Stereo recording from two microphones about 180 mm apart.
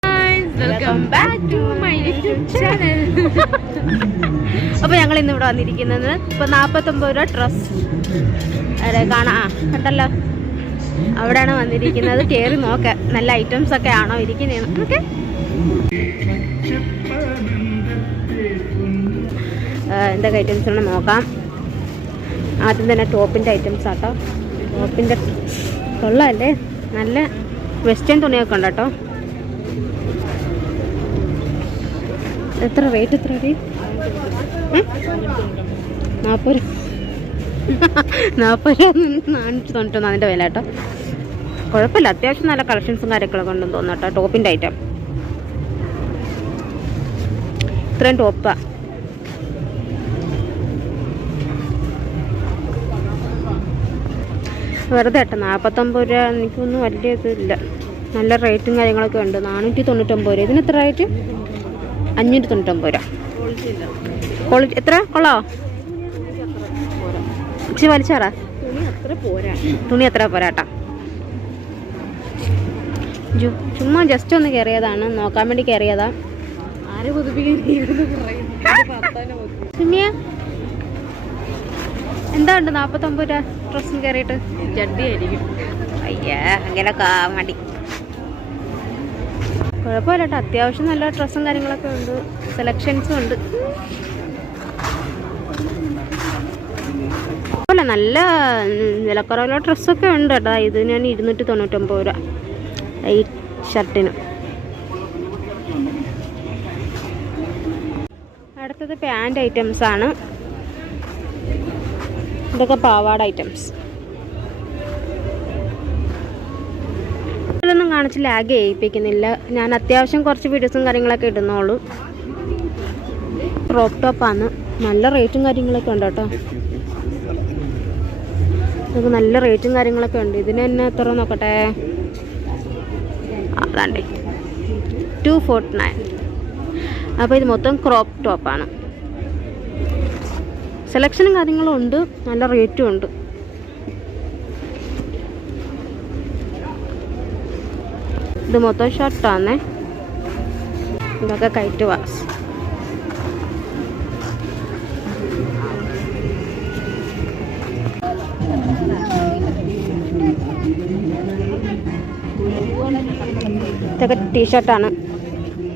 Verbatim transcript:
Welcome back to my YouTube channel. അപ്പോൾ ഞങ്ങൾ ഇന്ന് ഇവിടെ വന്നിരിക്കുന്നത് ഇപ്പോൾ നാൽപ്പത്തൊമ്പത് രൂപ ഡ്രസ് അതെ കാണാം. ആ കണ്ടല്ലോ, അവിടെയാണ് വന്നിരിക്കുന്നത്. കയറി നോക്കാം നല്ല ഐറ്റംസ് ഒക്കെ ആണോ ഇരിക്കുന്നതെന്ന്. ഓക്കെ, എന്തൊക്കെ ഐറ്റംസ് ആണ് നോക്കാം. ആദ്യം തന്നെ ടോപ്പിൻ്റെ ഐറ്റംസ് ആട്ടോ. ടോപ്പിൻ്റെ കൊള്ളാമല്ലേ, നല്ല വെസ്റ്റേൺ തുണിയൊക്കെ ഉണ്ട് കേട്ടോ. എത്ര റേറ്റ്? എത്ര അടി? നാൽപ്പത് നാൽപ്പത് രൂപ നാനൂറ്റി തൊണ്ണൂറ്റൊന്ന് അതിൻ്റെ വില കേട്ടോ. കുഴപ്പമില്ല, അത്യാവശ്യം നല്ല കളക്ഷൻസും കാര്യങ്ങളൊക്കെ ഉണ്ടെന്ന് തോന്നുന്നു കേട്ടോ. ടോപ്പിൻ്റെ ഐറ്റം ഇത്രയും ടോപ്പാ. വെറുതെ കേട്ടോ, നാൽപ്പത്തൊമ്പത് രൂപ എനിക്കൊന്നും വലിയ ഇതില്ല. നല്ല റേറ്റും കാര്യങ്ങളൊക്കെ ഉണ്ട്. നാനൂറ്റി തൊണ്ണൂറ്റൊമ്പത് രൂപ. ഇതിന് എത്ര റേറ്റ്? അഞ്ഞൂറ്റി തൊണ്ണൂറ്റൊമ്പത് രൂപ. ക്വാളിറ്റി എത്ര? കൊള്ളോ? ഇച്ചിരി വലിച്ചാറാ. തുണി അത്ര പോരാട്ടാ. ചുമ്മാ ജസ്റ്റ് ഒന്ന് കയറിയതാണ്, നോക്കാൻ വേണ്ടി കയറിയതാ. എന്താ ഉണ്ട് നാൽപ്പത്തൊമ്പത് രൂപ ഡ്രസ്സിന് കയറിയിട്ട്? ജഡ്ഡിയായിരിക്കും. അയ്യാ, അങ്ങനെയൊക്കെ മടി. കുഴപ്പമില്ല കേട്ടോ, അത്യാവശ്യം നല്ല ഡ്രസ്സും കാര്യങ്ങളൊക്കെ ഉണ്ട്, സെലക്ഷൻസും ഉണ്ട്. അല്ല, നല്ല വിലക്കുറവുള്ള ഡ്രസ്സൊക്കെ ഉണ്ട് കേട്ടോ. ഇത് ഞാൻ ഇരുന്നൂറ്റി തൊണ്ണൂറ്റൊമ്പത് രൂപ ഈ ഷർട്ടിന്. അടുത്തത് പാൻറ് ഐറ്റംസ് ആണ്. ഇതൊക്കെ പാവാട ഐറ്റംസ്. ൊന്നും കാണിച്ച് ലാഗ് ചെയ്യിപ്പിക്കുന്നില്ല. ഞാൻ അത്യാവശ്യം കുറച്ച് വീഡിയോസും കാര്യങ്ങളൊക്കെ ഇടുന്നുള്ളൂ. ക്രോപ്പ് ടോപ്പാണ്. നല്ല റേറ്റും കാര്യങ്ങളൊക്കെ ഉണ്ട് കേട്ടോ. നമുക്ക് നല്ല റേറ്റും കാര്യങ്ങളൊക്കെ ഉണ്ട്. ഇതിന് തന്നെ എത്ര നോക്കട്ടെ? അതാണ്ടേ ടു ഫോർട്ടി നയൻ. അപ്പോൾ ഇത് മൊത്തം ക്രോപ്പ് ടോപ്പാണ്. സെലക്ഷനും കാര്യങ്ങളും ഉണ്ട്, നല്ല റേറ്റും ഉണ്ട്. ഇത് മൊത്തം ഷർട്ടാണേ. ഇതൊക്കെ കൈറ്റ് വാസ്. ഇതൊക്കെ ടീഷർട്ടാണ്.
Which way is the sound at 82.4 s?
5° left (ahead or behind).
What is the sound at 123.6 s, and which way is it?
A woman's voice, 5° left (ahead or behind).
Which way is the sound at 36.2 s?
45° left (ahead or behind).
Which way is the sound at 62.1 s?
25° left (ahead or behind).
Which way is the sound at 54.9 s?
10° left (ahead or behind).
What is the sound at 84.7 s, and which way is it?
Speech, 25° left (ahead or behind).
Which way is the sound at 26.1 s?
25° left (ahead or behind).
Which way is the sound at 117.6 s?
10° left (ahead or behind).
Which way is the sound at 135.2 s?
5° left (ahead or behind).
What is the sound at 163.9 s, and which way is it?
Speech, 10° left (ahead or behind).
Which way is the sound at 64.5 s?
20° left (ahead or behind).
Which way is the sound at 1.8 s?
25° left (ahead or behind).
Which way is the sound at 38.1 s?
15° left (ahead or behind).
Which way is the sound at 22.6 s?
5° left (ahead or behind).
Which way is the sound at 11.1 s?
5° left (ahead or behind).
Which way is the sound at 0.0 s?
25° left (ahead or behind).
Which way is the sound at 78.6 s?
10° left (ahead or behind).